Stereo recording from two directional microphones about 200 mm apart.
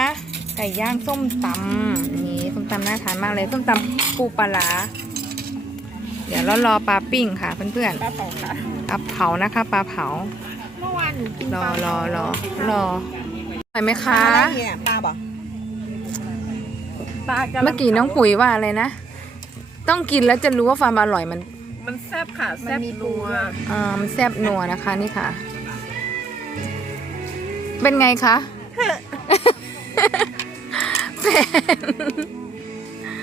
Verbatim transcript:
ไก่ย่างส้มตำนี่ส้มตำน่าทานมากเลยส้มตำปูปลาร้าเดี๋ยวเรารอปลาปิ้งค่ะเพื่อนๆปลาเผาค่ะปลาเผานะคะปลาเผาเมื่อวานหนูกินรอรอรอรอใส่ไหมคะปลาบ่เมื่อกี้น้องปุ๋ยว่าอะไรนะต้องกินแล้วจะรู้ว่าความอร่อยมันมันแซ่บค่ะแซ่บนัวอ่ามันแซ่บนัวนะคะนี่ค่ะเป็นไงคะเป็น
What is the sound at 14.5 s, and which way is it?
Speech, 55° left (ahead or behind).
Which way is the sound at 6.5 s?
Centre (ahead or behind).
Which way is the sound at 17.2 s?
Centre (ahead or behind).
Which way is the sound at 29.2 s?
30° left (ahead or behind).